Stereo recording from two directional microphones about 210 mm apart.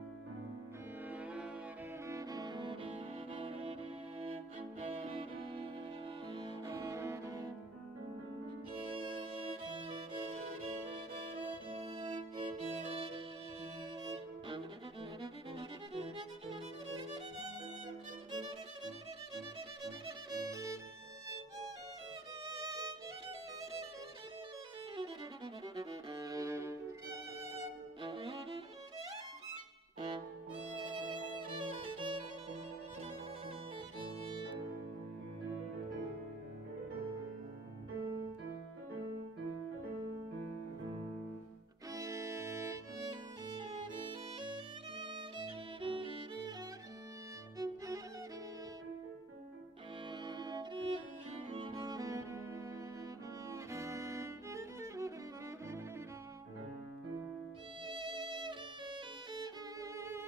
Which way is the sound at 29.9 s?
20° right (ahead or behind).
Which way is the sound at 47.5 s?
15° right (ahead or behind).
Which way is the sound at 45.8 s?
25° right (ahead or behind).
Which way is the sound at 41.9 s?
15° right (ahead or behind).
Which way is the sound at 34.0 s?
20° right (ahead or behind).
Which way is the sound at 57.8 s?
25° right (ahead or behind).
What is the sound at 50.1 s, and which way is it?
Music, 20° right (ahead or behind).